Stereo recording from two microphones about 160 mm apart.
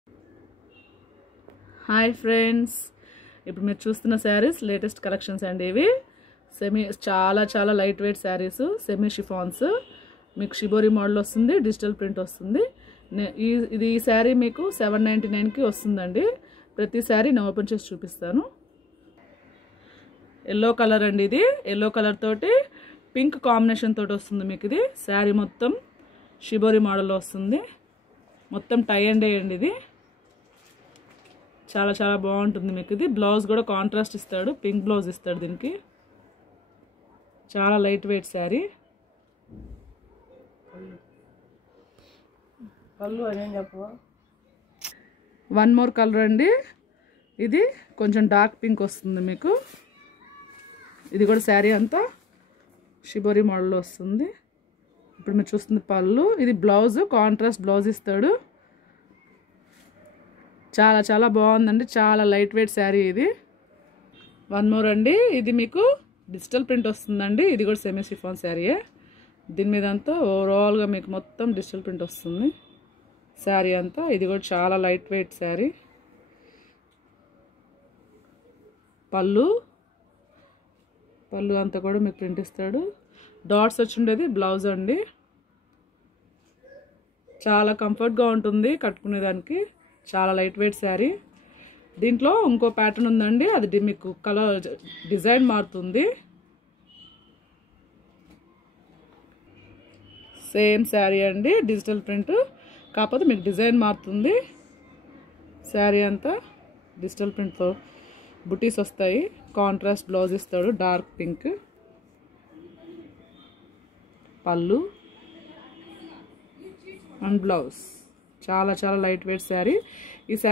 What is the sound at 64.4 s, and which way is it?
Speech, 45° left (ahead or behind).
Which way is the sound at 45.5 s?
90° left.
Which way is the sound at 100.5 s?
50° left (ahead or behind).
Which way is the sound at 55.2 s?
70° left (ahead or behind).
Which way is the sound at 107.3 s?
40° left (ahead or behind).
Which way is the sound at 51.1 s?
90° left.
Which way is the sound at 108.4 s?
55° left (ahead or behind).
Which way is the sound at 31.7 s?
45° left (ahead or behind).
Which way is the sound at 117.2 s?
45° left (ahead or behind).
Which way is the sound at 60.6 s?
75° left (ahead or behind).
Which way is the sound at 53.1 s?
90° left.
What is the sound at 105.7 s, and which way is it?
Speech, 45° left (ahead or behind).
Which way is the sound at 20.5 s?
40° left (ahead or behind).